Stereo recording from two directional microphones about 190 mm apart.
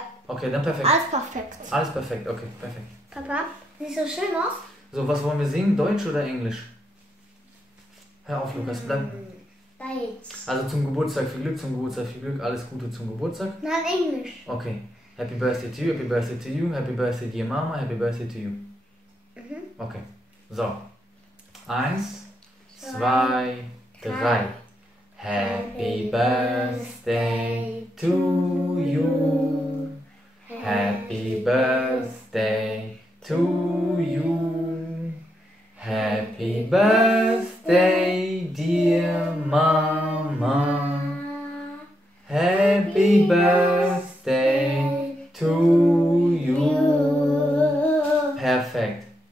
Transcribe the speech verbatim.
Okay, dann perfekt. Alles perfekt. Alles perfekt, okay, perfekt. Papa, sieht so schön aus. So, was wollen wir singen? Deutsch oder Englisch? Hör auf, Lukas, bleib. Deutsch. Also zum Geburtstag viel Glück, zum Geburtstag viel Glück, alles Gute zum Geburtstag. Nein, Englisch. Okay. Happy birthday to you, happy birthday to you, happy birthday dear Mama, happy birthday to you. Mhm. Okay. So. Eins, zwei, drei. Happy birthday to you. Happy birthday to you. Happy birthday, dear Mama. Happy birthday to you. Perfekt.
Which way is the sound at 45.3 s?
Centre (ahead or behind).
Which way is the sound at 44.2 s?
Centre (ahead or behind).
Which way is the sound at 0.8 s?
40° right (ahead or behind).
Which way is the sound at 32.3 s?
Centre (ahead or behind).